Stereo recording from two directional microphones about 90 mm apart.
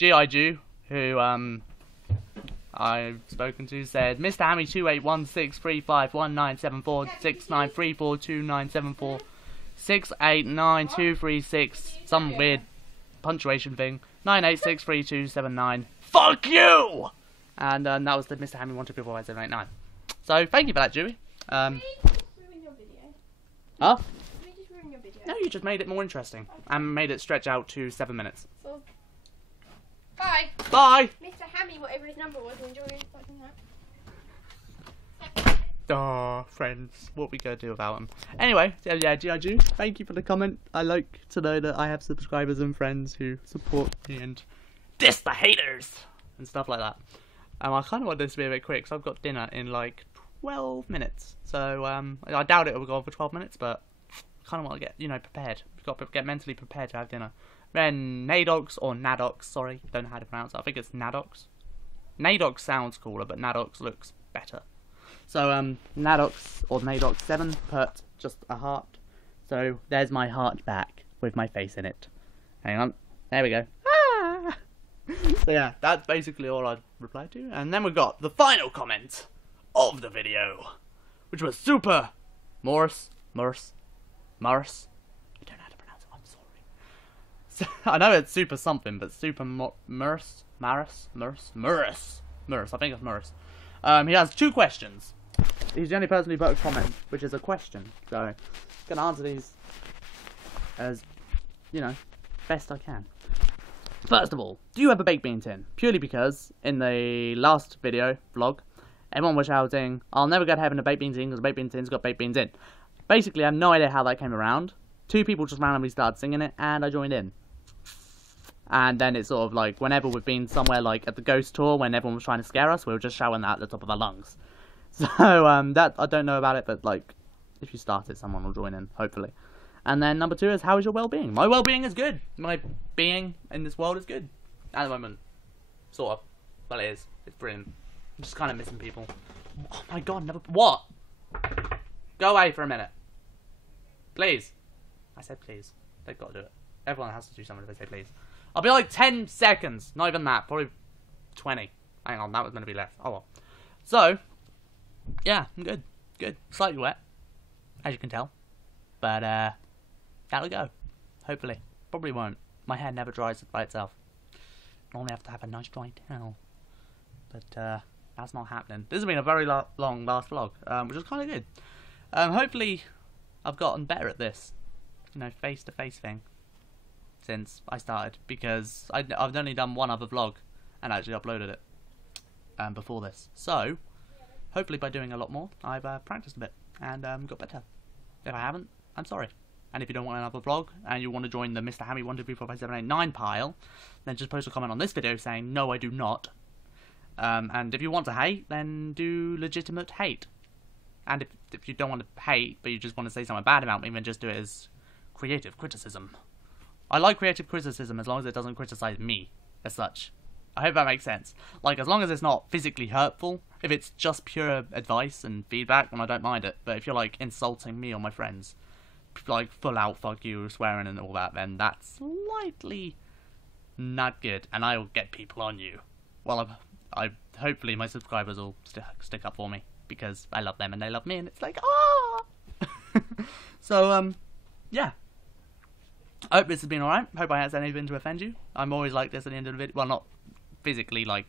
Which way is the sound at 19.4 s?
Centre (ahead or behind).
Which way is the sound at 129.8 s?
5° left (ahead or behind).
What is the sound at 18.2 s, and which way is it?
Speech, 30° right (ahead or behind).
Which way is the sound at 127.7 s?
10° left (ahead or behind).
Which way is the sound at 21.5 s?
10° right (ahead or behind).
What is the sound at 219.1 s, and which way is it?
Speech, 5° right (ahead or behind).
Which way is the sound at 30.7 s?
Centre (ahead or behind).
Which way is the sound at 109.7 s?
5° right (ahead or behind).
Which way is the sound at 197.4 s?
Centre (ahead or behind).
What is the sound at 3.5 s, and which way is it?
Speech, 5° left (ahead or behind).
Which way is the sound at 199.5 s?
5° right (ahead or behind).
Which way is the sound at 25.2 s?
5° right (ahead or behind).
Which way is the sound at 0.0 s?
Centre (ahead or behind).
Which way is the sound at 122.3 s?
5° right (ahead or behind).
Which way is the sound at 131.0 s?
5° right (ahead or behind).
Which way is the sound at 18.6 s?
20° right (ahead or behind).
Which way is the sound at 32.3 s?
30° left (ahead or behind).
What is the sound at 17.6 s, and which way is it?
Speech, 10° right (ahead or behind).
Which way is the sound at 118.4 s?
10° right (ahead or behind).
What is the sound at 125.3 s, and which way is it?
Speech, 5° right (ahead or behind).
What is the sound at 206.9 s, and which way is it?
Speech, centre (ahead or behind).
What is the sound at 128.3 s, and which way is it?
Speech, 15° right (ahead or behind).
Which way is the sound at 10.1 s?
Centre (ahead or behind).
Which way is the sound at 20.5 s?
Centre (ahead or behind).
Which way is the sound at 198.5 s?
20° right (ahead or behind).